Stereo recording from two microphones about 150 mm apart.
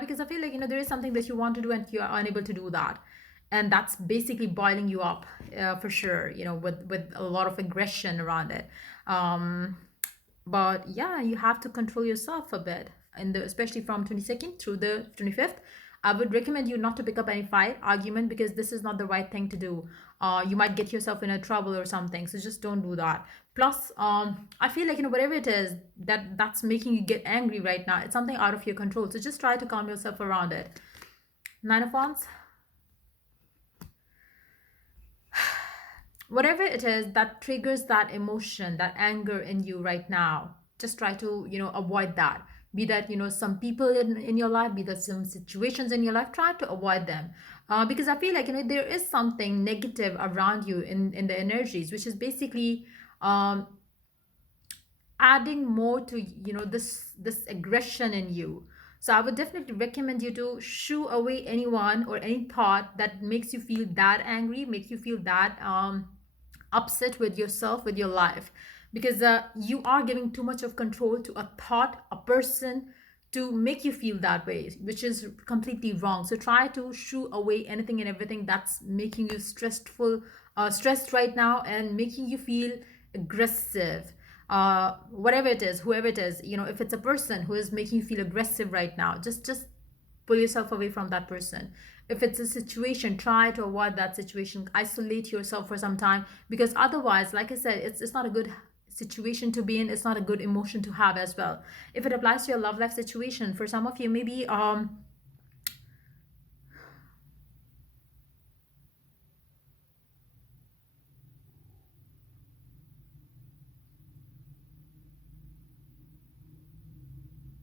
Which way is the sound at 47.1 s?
50° right (ahead or behind).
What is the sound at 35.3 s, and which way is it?
Breathing, 50° right (ahead or behind).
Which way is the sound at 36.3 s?
55° right (ahead or behind).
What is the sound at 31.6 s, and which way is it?
A woman's voice, 45° right (ahead or behind).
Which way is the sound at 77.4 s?
50° right (ahead or behind).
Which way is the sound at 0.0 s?
50° right (ahead or behind).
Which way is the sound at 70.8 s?
50° right (ahead or behind).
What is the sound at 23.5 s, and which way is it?
A woman's voice, 55° right (ahead or behind).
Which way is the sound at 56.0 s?
55° right (ahead or behind).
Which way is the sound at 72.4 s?
50° right (ahead or behind).